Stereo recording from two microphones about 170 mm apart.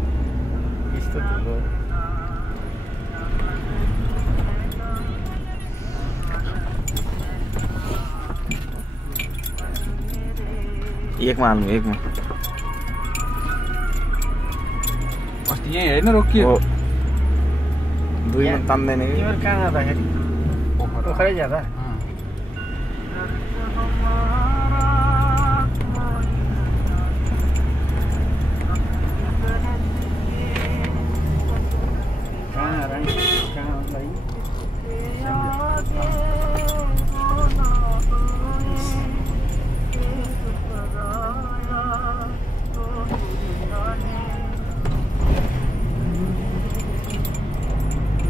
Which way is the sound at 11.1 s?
20° left (ahead or behind).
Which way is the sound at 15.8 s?
20° left (ahead or behind).